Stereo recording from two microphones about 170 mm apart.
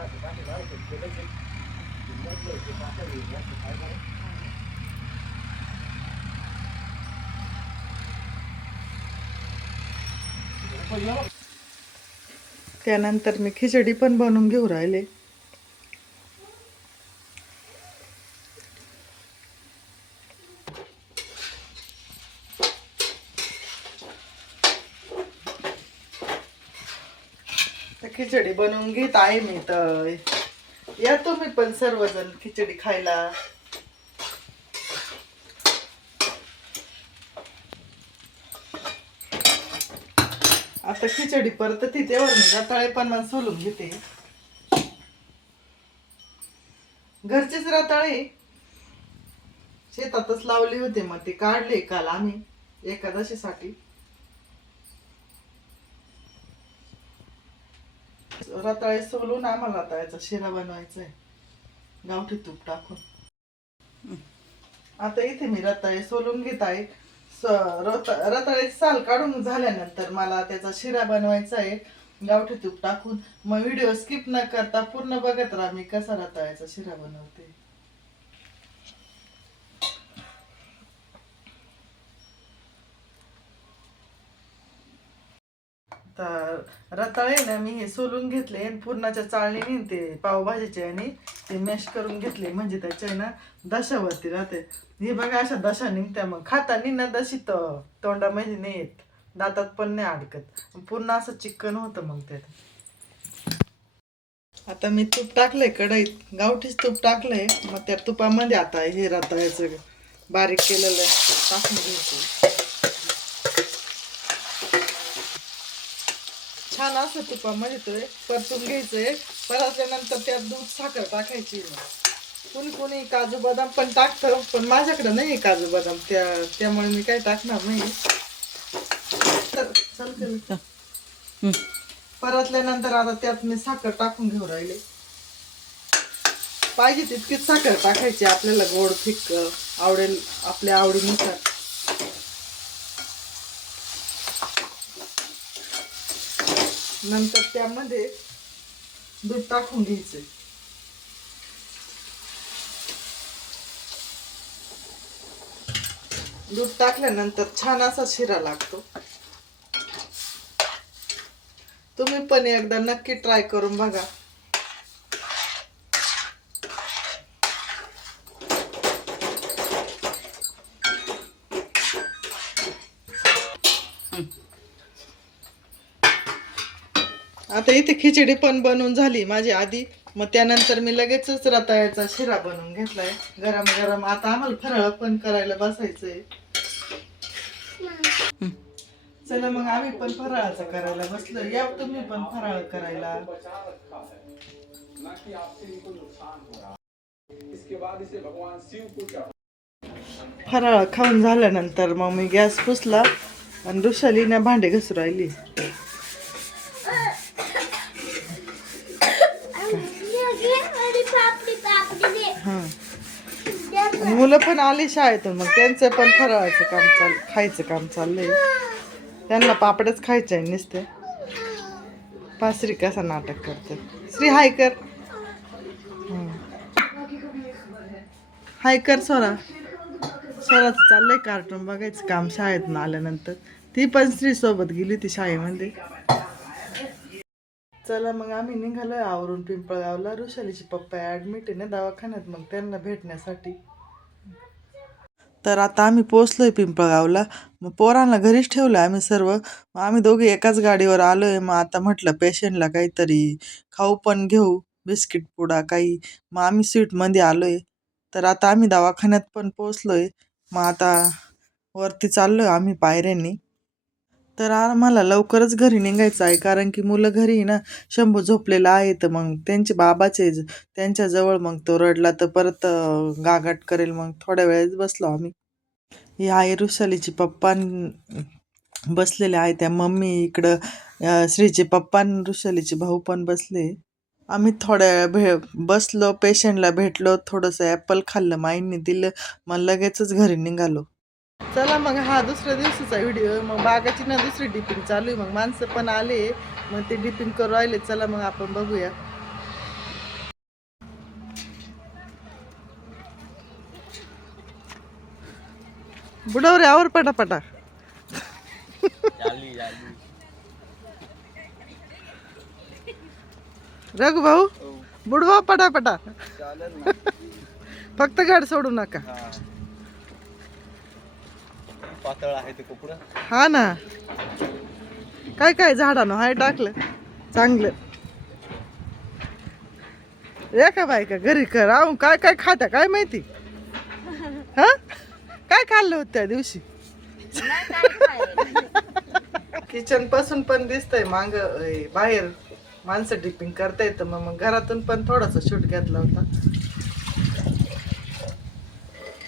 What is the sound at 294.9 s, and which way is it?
Speech, centre (ahead or behind).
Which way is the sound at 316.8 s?
5° right (ahead or behind).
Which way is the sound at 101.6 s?
15° right (ahead or behind).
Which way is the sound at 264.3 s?
Centre (ahead or behind).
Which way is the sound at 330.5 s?
5° right (ahead or behind).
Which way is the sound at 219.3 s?
Centre (ahead or behind).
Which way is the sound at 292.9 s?
Centre (ahead or behind).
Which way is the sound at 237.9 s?
10° left (ahead or behind).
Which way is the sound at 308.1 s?
Centre (ahead or behind).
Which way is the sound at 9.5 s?
35° right (ahead or behind).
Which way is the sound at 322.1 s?
Centre (ahead or behind).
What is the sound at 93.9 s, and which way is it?
Speech, centre (ahead or behind).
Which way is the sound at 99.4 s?
15° right (ahead or behind).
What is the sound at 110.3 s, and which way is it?
Speech, 60° right (ahead or behind).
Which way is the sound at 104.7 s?
60° right (ahead or behind).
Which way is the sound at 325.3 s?
5° left (ahead or behind).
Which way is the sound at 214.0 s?
Centre (ahead or behind).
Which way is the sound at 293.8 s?
25° right (ahead or behind).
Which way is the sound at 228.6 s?
Centre (ahead or behind).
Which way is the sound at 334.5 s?
Centre (ahead or behind).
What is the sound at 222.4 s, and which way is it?
Speech, centre (ahead or behind).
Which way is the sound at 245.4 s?
5° right (ahead or behind).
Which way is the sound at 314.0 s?
5° right (ahead or behind).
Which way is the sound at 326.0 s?
5° left (ahead or behind).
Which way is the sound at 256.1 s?
Centre (ahead or behind).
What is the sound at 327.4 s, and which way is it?
A woman's voice, 15° left (ahead or behind).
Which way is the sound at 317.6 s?
5° right (ahead or behind).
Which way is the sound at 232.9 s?
5° left (ahead or behind).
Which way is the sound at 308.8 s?
5° right (ahead or behind).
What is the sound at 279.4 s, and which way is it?
Speech, centre (ahead or behind).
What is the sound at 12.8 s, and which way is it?
Speech, centre (ahead or behind).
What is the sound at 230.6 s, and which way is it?
Speech, centre (ahead or behind).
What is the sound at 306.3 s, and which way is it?
Speech, centre (ahead or behind).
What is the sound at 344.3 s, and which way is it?
Speech, 5° right (ahead or behind).